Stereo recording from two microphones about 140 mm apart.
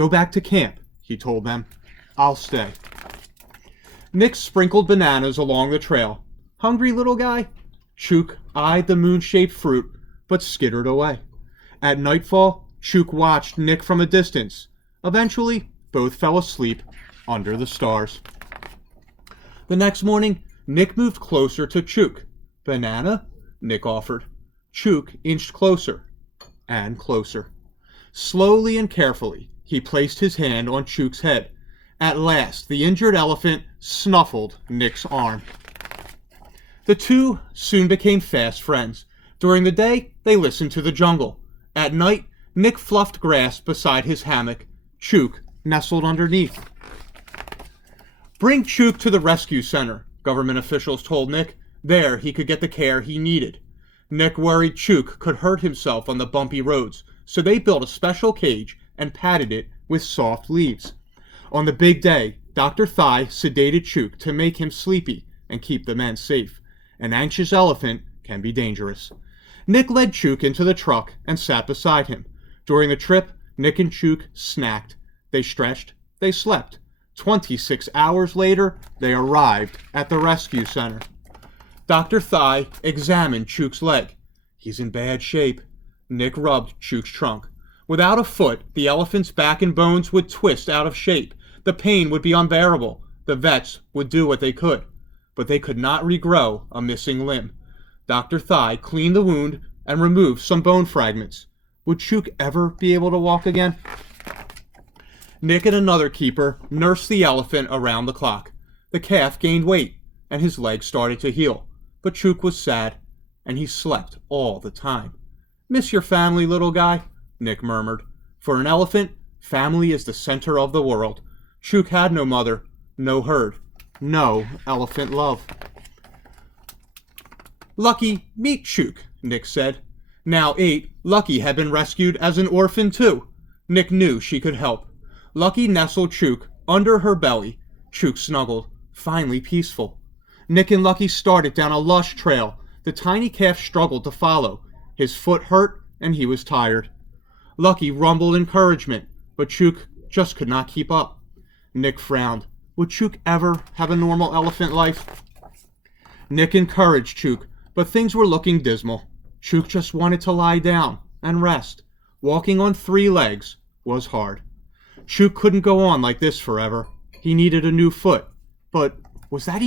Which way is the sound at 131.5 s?
30° right (ahead or behind).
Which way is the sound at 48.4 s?
30° right (ahead or behind).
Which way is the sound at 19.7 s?
30° right (ahead or behind).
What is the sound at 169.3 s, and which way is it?
Speech, 35° right (ahead or behind).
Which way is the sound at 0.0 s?
30° right (ahead or behind).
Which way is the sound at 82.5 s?
30° right (ahead or behind).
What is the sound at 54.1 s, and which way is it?
Speech, 30° right (ahead or behind).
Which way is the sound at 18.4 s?
20° right (ahead or behind).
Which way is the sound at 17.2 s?
35° right (ahead or behind).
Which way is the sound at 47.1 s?
15° right (ahead or behind).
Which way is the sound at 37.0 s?
30° right (ahead or behind).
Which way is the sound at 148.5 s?
35° right (ahead or behind).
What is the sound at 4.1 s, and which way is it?
Speech, 30° right (ahead or behind).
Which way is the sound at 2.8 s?
15° right (ahead or behind).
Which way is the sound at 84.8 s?
30° right (ahead or behind).